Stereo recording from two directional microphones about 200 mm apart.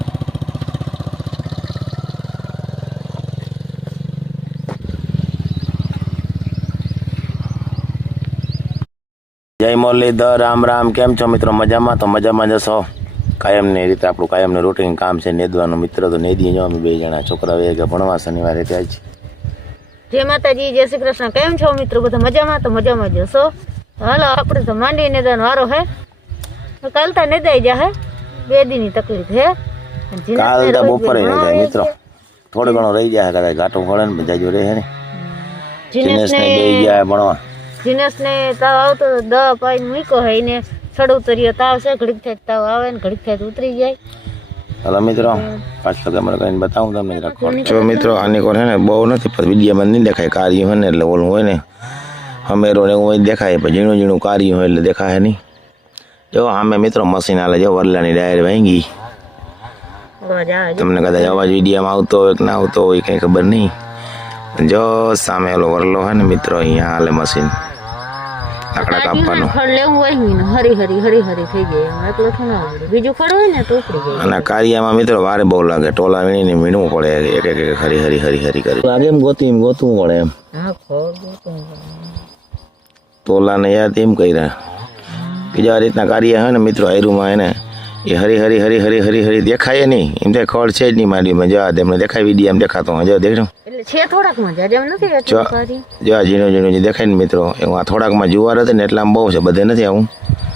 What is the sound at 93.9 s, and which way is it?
Speech, 55° right (ahead or behind).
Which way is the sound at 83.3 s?
5° left (ahead or behind).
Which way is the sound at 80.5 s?
55° right (ahead or behind).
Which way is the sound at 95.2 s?
Centre (ahead or behind).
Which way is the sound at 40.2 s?
10° right (ahead or behind).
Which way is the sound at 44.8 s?
15° left (ahead or behind).